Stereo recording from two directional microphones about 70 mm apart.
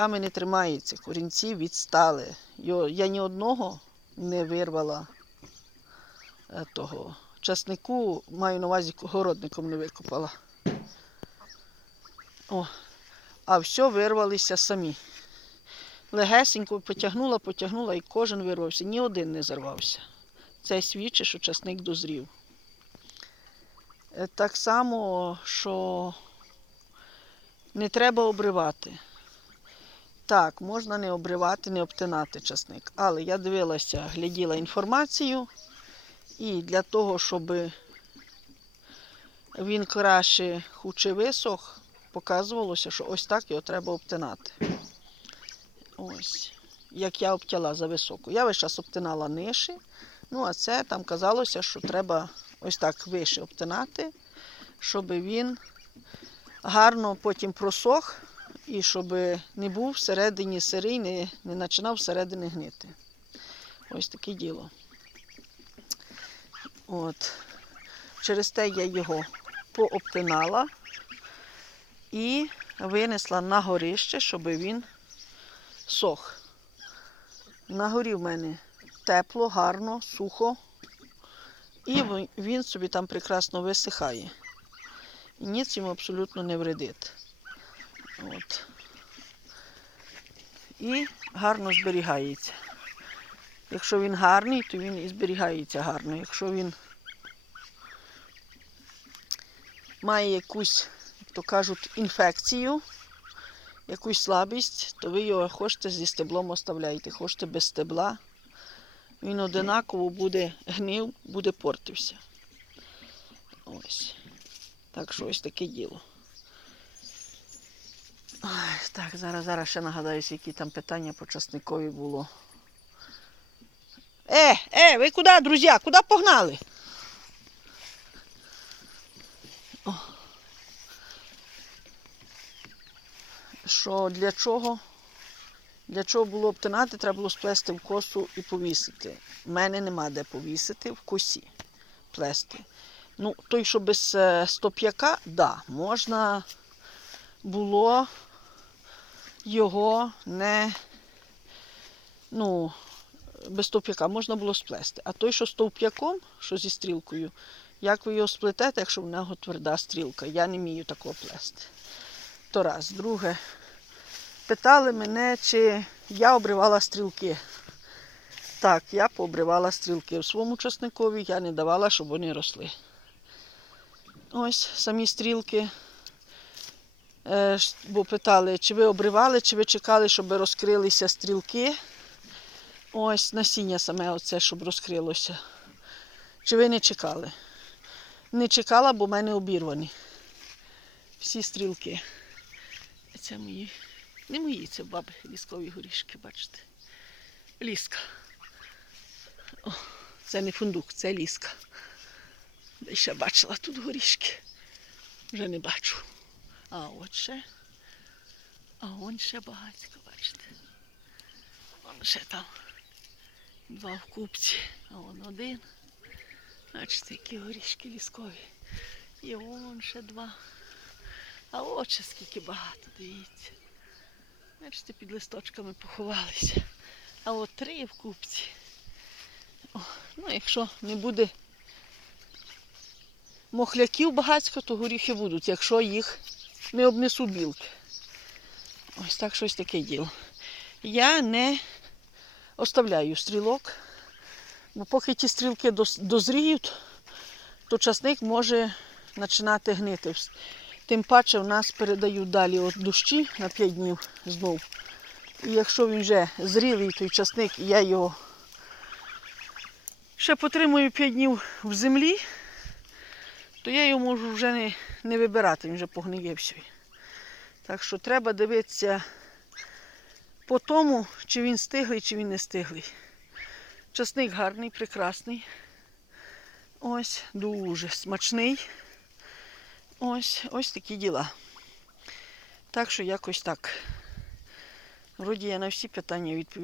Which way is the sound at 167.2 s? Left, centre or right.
Right.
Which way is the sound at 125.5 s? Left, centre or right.
Right.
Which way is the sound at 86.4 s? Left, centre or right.
Right.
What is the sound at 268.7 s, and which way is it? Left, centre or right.
Speech, right.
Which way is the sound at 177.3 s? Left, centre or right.
Right.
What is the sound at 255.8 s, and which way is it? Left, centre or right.
Speech, right.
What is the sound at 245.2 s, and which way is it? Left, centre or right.
Speech, right.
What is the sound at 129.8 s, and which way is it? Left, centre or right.
Speech, right.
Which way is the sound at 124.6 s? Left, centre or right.
Right.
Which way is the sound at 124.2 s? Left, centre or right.
Right.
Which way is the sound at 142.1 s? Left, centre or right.
Right.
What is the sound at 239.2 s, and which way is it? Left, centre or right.
Speech, right.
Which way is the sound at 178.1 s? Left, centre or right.
Right.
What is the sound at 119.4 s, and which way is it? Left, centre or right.
Speech, centre.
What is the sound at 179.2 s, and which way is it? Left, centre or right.
Speech, right.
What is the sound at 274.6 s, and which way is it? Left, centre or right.
Speech, right.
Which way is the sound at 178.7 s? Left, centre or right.
Right.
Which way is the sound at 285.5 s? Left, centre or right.
Right.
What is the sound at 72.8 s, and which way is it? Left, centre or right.
Speech, centre.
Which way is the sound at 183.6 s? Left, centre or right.
Right.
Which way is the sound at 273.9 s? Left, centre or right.
Right.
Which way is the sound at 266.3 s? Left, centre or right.
Right.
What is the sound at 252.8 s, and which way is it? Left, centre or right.
Speech, right.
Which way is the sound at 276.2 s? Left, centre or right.
Centre.